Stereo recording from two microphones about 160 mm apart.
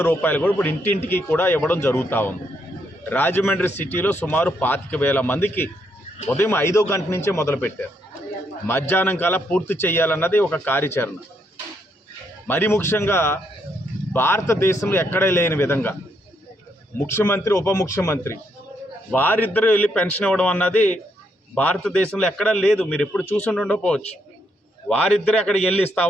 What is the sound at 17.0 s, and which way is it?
A man's voice, 15° left (ahead or behind).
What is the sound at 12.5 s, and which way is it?
A man's voice, 15° left (ahead or behind).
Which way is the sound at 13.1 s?
15° left (ahead or behind).